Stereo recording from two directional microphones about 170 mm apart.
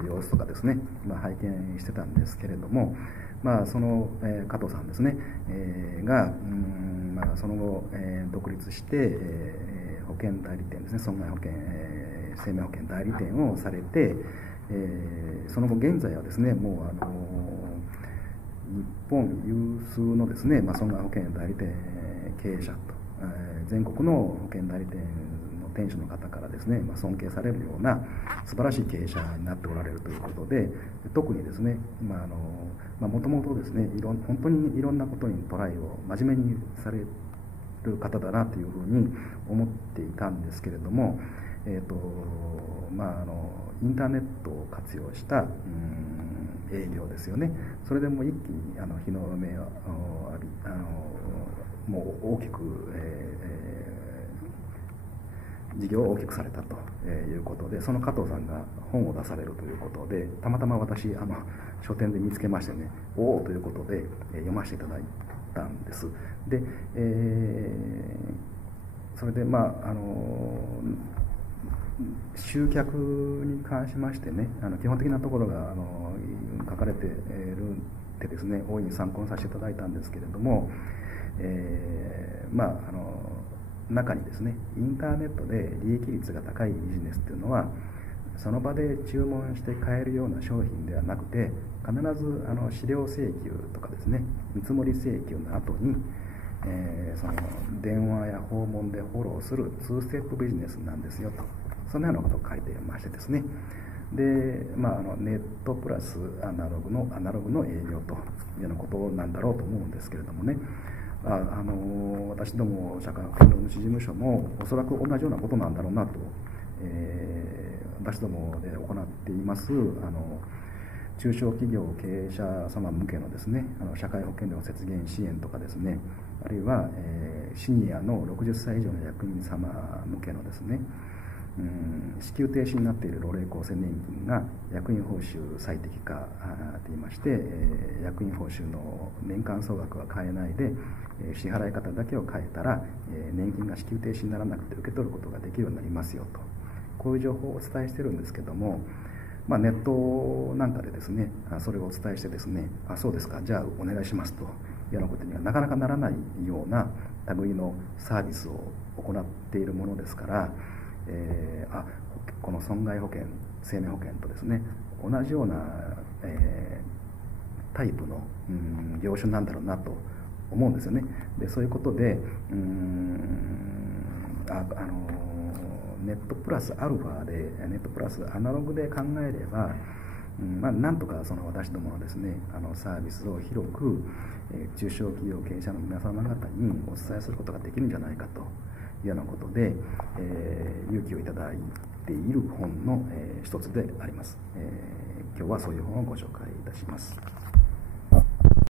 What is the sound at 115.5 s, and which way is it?
Speech, 5° left (ahead or behind).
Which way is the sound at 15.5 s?
15° left (ahead or behind).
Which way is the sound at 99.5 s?
Centre (ahead or behind).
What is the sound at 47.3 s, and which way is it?
Speech, centre (ahead or behind).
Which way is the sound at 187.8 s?
Centre (ahead or behind).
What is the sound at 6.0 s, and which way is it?
Speech, 15° left (ahead or behind).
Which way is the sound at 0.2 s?
15° left (ahead or behind).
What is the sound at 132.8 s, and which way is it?
Speech, 5° left (ahead or behind).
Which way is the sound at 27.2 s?
Centre (ahead or behind).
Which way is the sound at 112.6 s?
Centre (ahead or behind).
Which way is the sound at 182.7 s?
5° right (ahead or behind).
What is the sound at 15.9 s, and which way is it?
Speech, centre (ahead or behind).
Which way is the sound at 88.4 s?
10° left (ahead or behind).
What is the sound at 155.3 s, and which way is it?
A man's voice, centre (ahead or behind).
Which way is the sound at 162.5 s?
10° right (ahead or behind).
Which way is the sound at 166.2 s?
10° left (ahead or behind).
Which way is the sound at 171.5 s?
5° left (ahead or behind).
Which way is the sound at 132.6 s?
5° right (ahead or behind).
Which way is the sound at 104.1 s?
Centre (ahead or behind).